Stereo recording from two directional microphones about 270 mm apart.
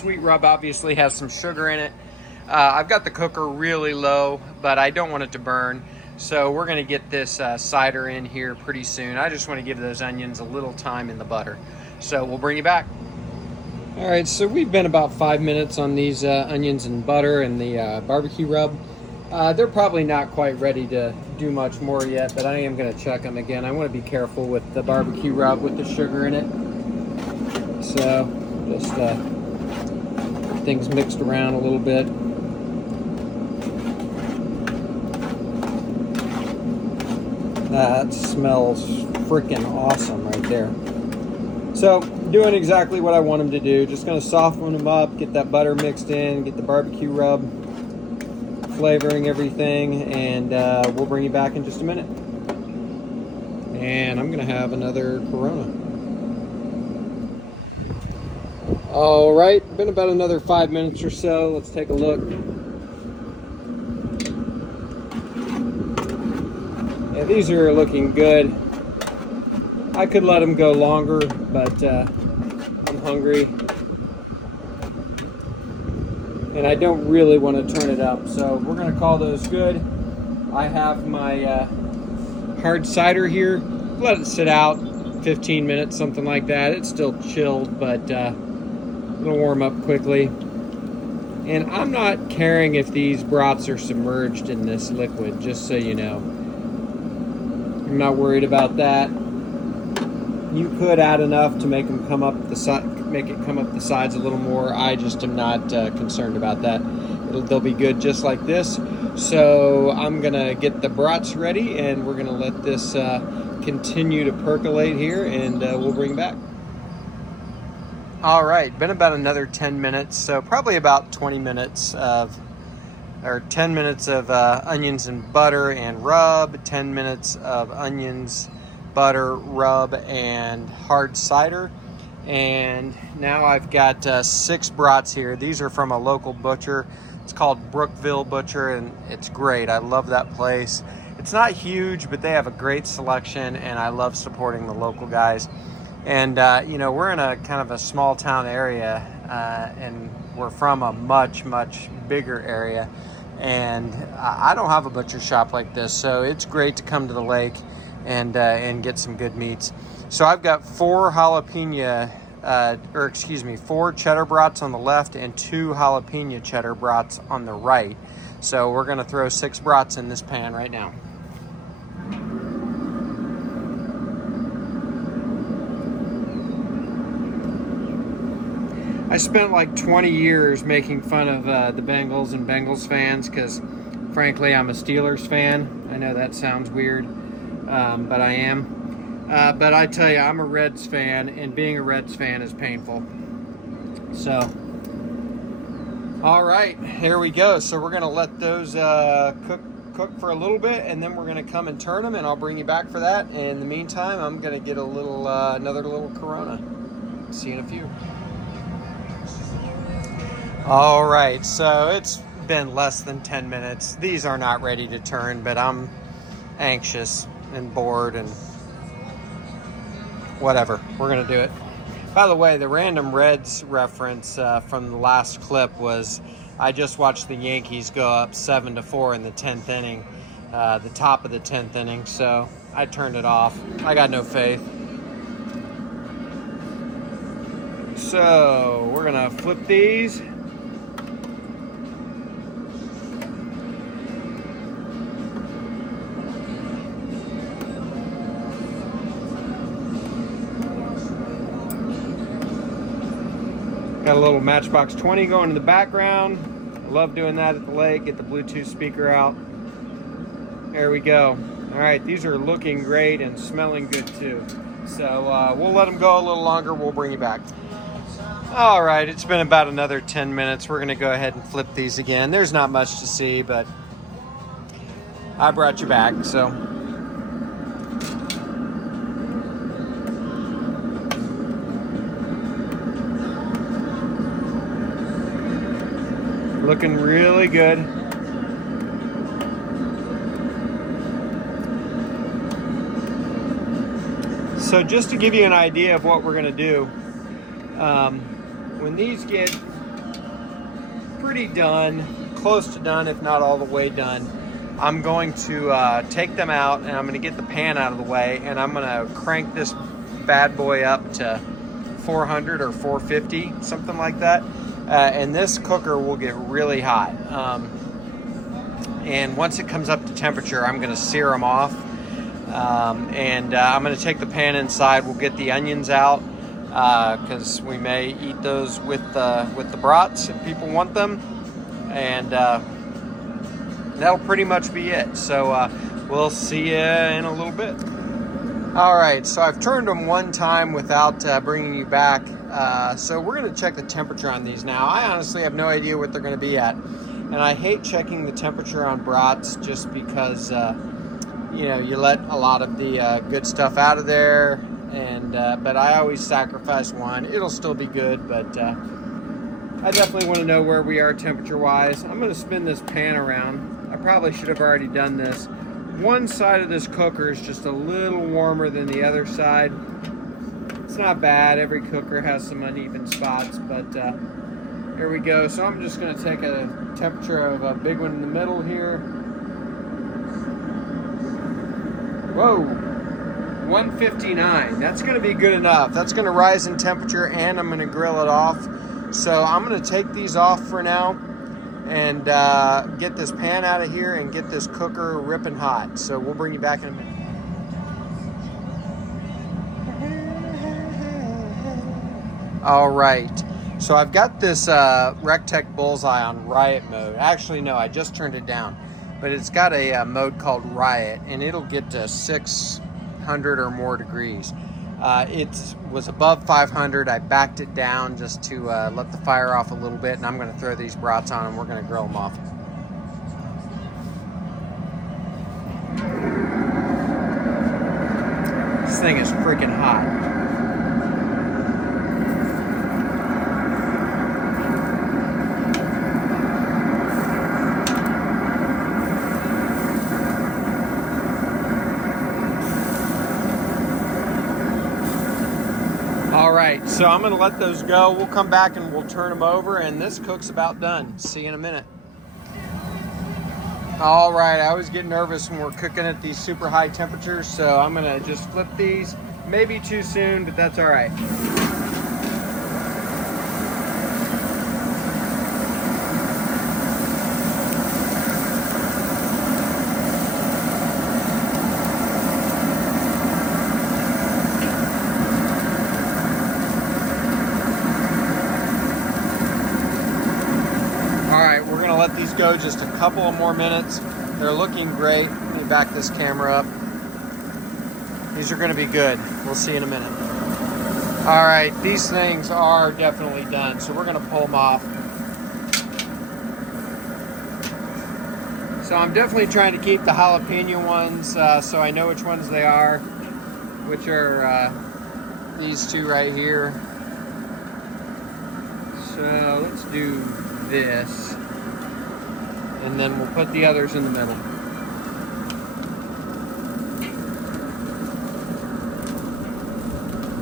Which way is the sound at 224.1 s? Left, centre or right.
Right.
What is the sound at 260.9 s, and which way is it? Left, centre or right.
Speech, right.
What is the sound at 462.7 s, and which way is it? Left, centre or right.
Vehicle, centre.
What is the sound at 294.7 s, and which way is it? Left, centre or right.
Speech, right.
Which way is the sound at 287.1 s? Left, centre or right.
Right.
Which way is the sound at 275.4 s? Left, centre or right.
Right.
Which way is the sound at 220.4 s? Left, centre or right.
Centre.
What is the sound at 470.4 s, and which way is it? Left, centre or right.
Vehicle, centre.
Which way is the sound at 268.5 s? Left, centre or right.
Centre.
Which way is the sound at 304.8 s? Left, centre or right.
Centre.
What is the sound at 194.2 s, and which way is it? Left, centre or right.
Speech, right.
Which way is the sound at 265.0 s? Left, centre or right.
Right.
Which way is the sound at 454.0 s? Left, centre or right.
Centre.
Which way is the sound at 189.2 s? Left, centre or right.
Right.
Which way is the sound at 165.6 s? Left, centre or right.
Centre.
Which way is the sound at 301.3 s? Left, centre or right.
Right.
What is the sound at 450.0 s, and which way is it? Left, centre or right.
Speech, right.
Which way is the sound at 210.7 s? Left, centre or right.
Centre.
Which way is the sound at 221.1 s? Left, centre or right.
Right.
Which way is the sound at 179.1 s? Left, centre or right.
Right.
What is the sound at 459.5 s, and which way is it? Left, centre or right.
Speech, right.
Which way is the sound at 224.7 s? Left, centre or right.
Right.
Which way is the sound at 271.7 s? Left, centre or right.
Centre.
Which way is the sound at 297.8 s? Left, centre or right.
Right.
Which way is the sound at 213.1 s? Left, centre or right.
Centre.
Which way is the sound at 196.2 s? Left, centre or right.
Right.